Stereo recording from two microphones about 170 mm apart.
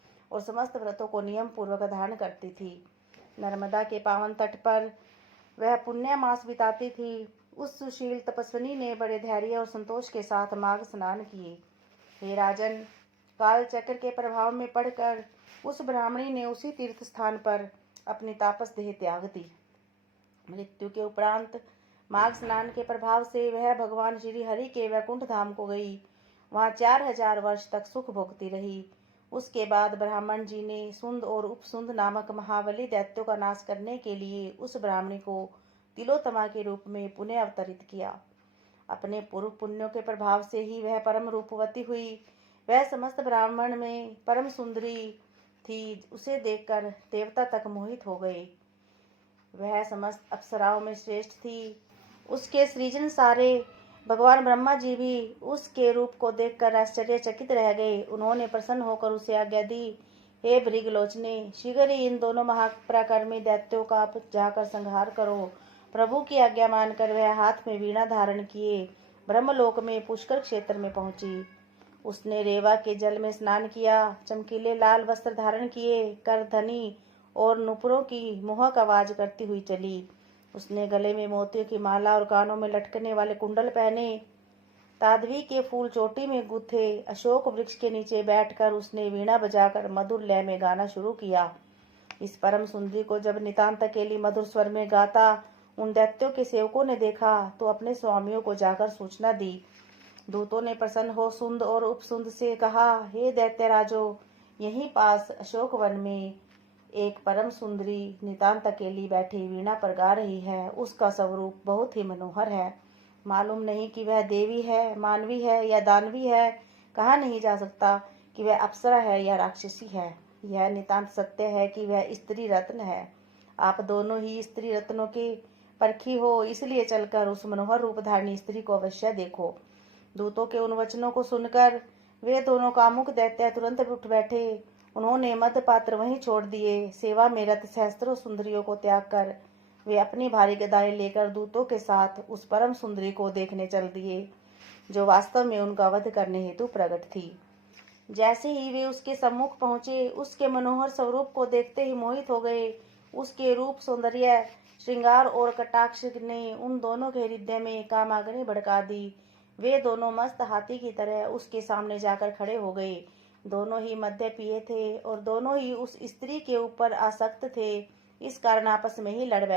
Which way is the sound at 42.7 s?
35° right (ahead or behind).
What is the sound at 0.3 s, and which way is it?
Speech, 35° right (ahead or behind).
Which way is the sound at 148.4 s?
35° right (ahead or behind).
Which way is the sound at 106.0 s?
35° right (ahead or behind).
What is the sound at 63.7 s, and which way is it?
A woman's voice, 35° right (ahead or behind).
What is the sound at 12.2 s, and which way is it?
Speech, 30° right (ahead or behind).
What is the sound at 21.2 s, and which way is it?
Speech, 35° right (ahead or behind).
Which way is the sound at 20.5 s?
30° right (ahead or behind).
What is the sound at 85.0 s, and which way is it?
Speech, 35° right (ahead or behind).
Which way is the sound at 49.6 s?
35° right (ahead or behind).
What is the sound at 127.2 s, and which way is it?
A woman's voice, 35° right (ahead or behind).